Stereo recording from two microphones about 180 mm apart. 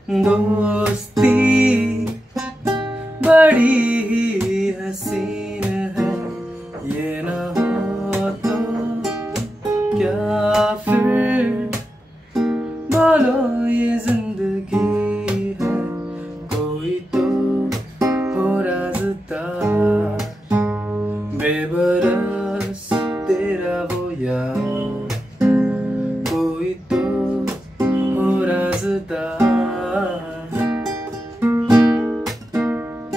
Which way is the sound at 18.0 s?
15° right (ahead or behind).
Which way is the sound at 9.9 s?
5° right (ahead or behind).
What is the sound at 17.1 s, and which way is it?
Music, 5° right (ahead or behind).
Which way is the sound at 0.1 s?
5° right (ahead or behind).